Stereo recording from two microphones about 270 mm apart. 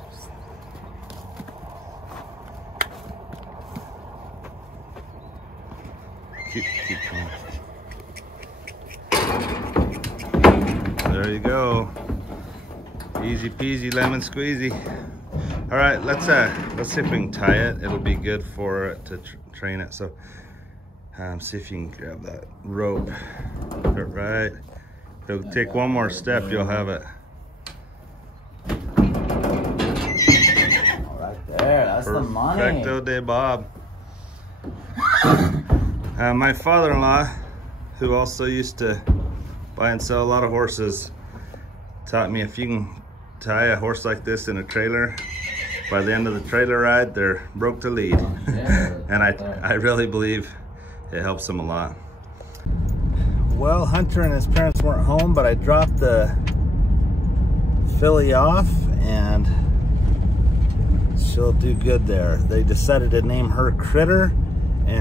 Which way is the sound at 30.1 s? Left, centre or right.
Centre.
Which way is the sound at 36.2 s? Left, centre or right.
Centre.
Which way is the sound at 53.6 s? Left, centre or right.
Centre.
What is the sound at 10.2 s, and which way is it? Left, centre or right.
Door, centre.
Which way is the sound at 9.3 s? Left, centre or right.
Centre.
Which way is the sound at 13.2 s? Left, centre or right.
Centre.